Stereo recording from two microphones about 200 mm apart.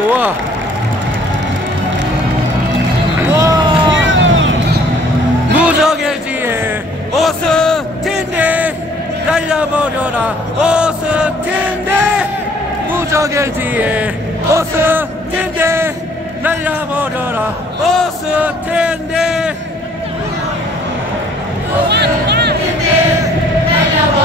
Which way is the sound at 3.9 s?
70° right (ahead or behind).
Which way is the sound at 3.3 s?
15° right (ahead or behind).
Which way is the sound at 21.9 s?
55° right (ahead or behind).